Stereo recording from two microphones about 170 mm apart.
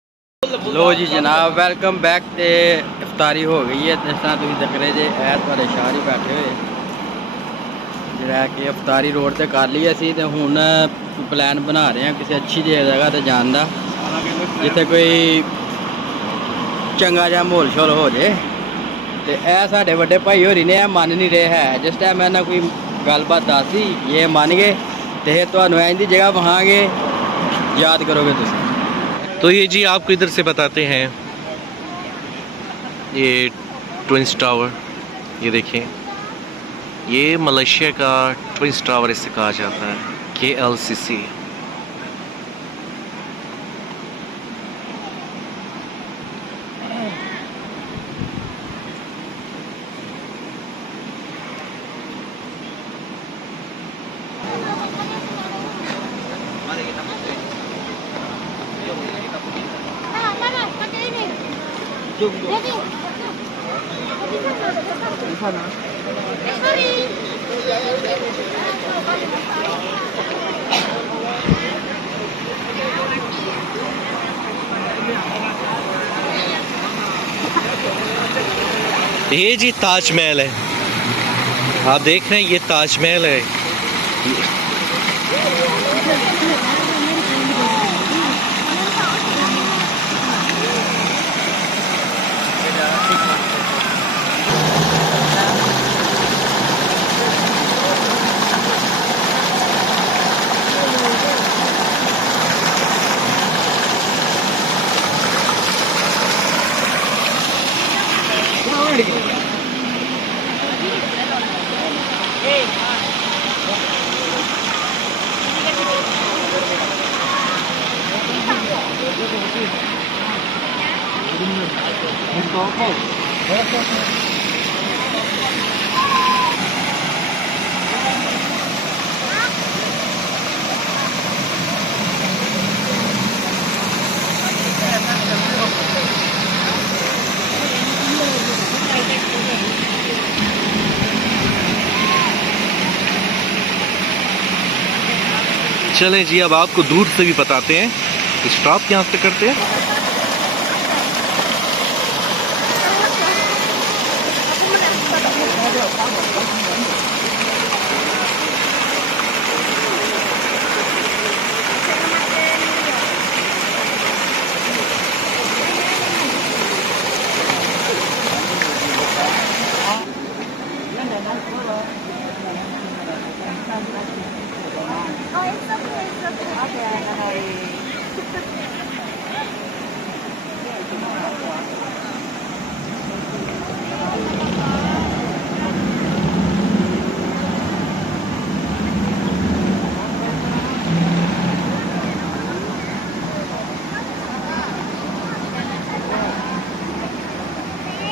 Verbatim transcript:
लो जी जनाब welcome back. तो इफ्तारी हो गई है जिस तरह तुम देख रहे जे ऐ तुहाडे शाह ही बैठे हुए जिहड़ा कि इफ्तारी रोड से कर ली असी ते हुण प्लैन बना रहे हैं किसी अच्छी जगह ते जान दा जिथे कोई चंगा जिहा माहौल शोल हो जाए। तो यह साढ़े बड़े भाई होरी ने मन नहीं रहे है। जिस टाइम मैं ना कोई गलबात दसी ये मन गए तो तुहानू इंज दी जगह वहांगे याद करोगे तुम। तो ये जी आपको इधर से बताते हैं ये ट्विंस टावर, ये देखिए ये मलेशिया का ट्विंस टावर इसे कहा जाता है, के एल सी सी। ये जी ताजमहल है, आप देख रहे हैं ये ताजमहल है। चलें जी अब आपको दूर से भी बताते हैं स्टॉप यहाँ से करते हैं।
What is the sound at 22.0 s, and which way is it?
Speech, 30° right (ahead or behind).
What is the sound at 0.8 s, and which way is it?
Speech, centre (ahead or behind).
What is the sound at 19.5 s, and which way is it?
Speech, 25° right (ahead or behind).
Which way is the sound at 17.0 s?
15° right (ahead or behind).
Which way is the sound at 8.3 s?
20° right (ahead or behind).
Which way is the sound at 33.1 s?
5° right (ahead or behind).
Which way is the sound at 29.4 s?
5° right (ahead or behind).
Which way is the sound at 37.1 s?
10° right (ahead or behind).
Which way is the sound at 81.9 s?
10° right (ahead or behind).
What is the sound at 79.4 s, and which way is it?
Speech, centre (ahead or behind).